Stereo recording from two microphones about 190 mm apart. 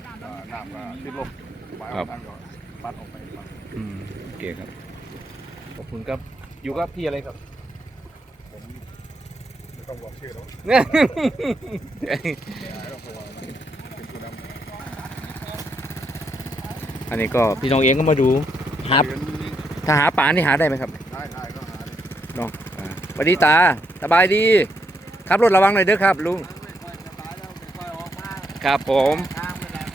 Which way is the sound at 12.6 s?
65° left (ahead or behind).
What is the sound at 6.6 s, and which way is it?
Speech, centre (ahead or behind).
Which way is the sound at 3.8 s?
Centre (ahead or behind).